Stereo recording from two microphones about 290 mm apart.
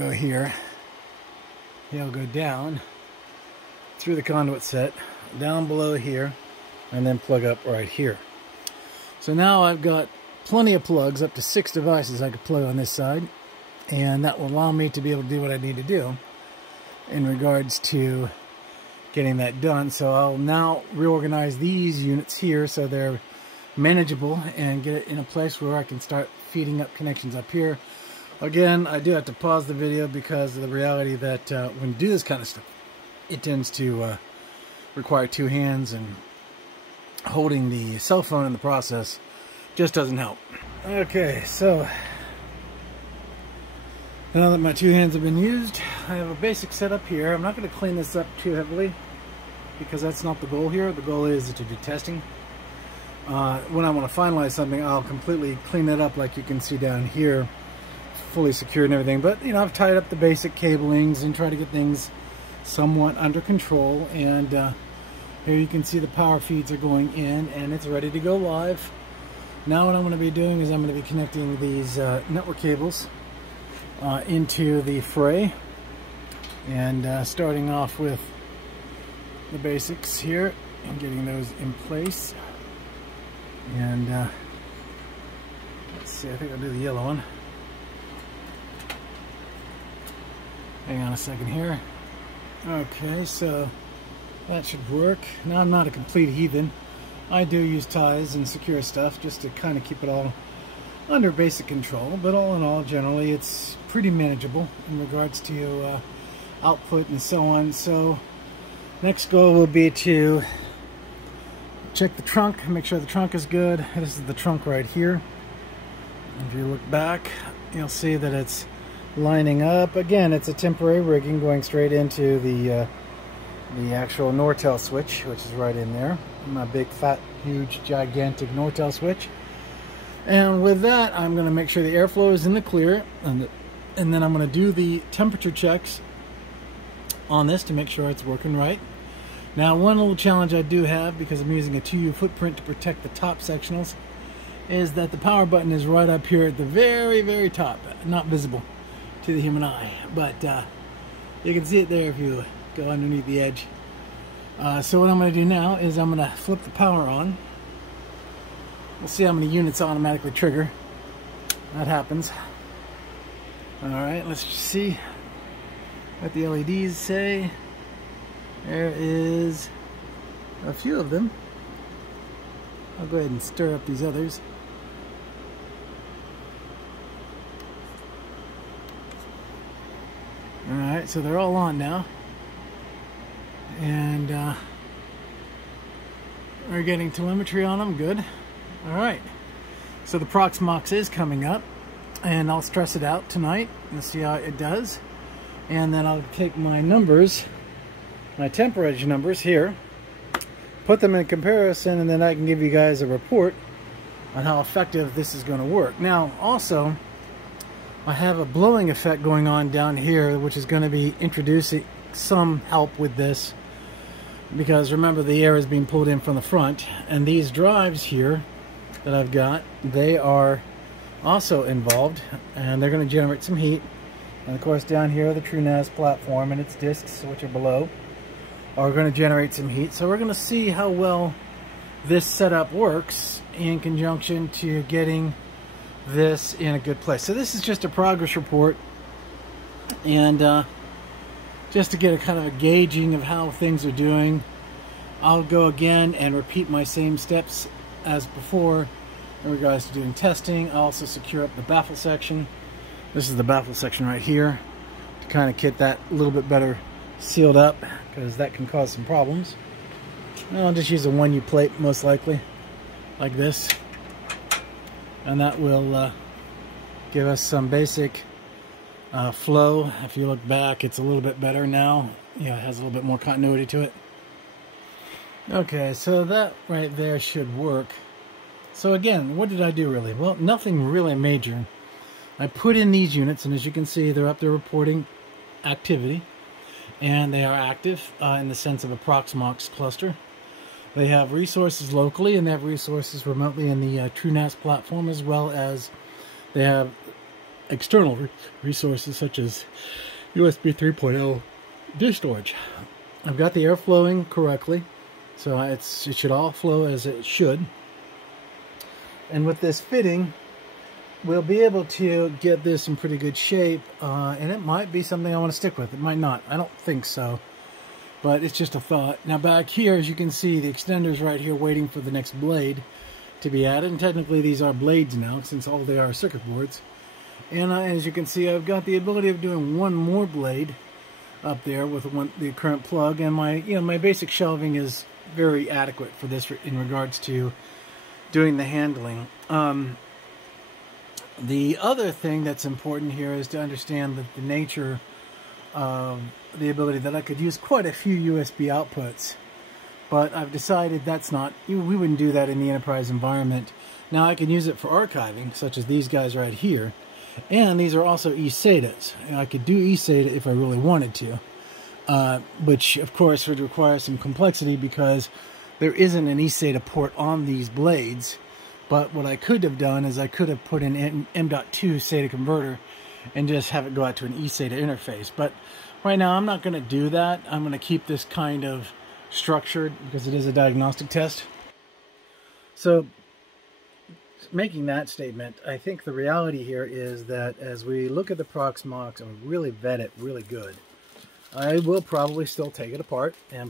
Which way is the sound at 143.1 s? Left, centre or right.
Right.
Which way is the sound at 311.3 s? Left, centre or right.
Centre.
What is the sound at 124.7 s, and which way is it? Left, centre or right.
Speech, centre.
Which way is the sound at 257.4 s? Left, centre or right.
Right.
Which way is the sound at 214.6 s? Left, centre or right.
Centre.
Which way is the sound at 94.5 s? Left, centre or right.
Right.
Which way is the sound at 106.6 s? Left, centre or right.
Right.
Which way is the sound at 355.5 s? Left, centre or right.
Right.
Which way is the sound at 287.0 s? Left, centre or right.
Right.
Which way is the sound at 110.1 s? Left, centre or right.
Centre.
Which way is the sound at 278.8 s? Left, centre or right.
Centre.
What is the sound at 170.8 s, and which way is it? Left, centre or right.
Speech, centre.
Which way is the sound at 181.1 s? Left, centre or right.
Centre.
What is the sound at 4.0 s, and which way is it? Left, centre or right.
Speech, centre.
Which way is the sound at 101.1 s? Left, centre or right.
Right.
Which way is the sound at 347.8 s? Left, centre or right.
Centre.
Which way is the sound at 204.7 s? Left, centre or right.
Centre.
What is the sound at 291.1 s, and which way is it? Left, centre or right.
Speech, right.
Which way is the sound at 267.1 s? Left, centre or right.
Centre.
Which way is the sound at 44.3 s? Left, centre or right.
Right.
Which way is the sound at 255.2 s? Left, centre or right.
Centre.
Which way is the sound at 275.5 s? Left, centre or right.
Centre.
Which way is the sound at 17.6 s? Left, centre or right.
Centre.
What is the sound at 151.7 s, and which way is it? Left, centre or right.
Speech, right.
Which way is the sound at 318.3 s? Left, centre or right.
Right.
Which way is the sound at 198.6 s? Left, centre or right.
Centre.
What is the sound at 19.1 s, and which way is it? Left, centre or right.
Speech, centre.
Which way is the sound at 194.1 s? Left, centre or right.
Centre.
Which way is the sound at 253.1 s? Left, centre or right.
Centre.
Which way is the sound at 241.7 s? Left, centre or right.
Centre.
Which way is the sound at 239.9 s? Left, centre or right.
Right.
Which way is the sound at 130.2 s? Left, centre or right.
Centre.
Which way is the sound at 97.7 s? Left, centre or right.
Right.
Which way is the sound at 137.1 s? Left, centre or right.
Right.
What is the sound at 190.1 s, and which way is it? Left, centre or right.
Speech, centre.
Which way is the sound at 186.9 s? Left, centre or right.
Centre.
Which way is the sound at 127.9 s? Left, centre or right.
Centre.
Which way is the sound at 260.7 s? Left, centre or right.
Centre.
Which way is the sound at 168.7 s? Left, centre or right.
Centre.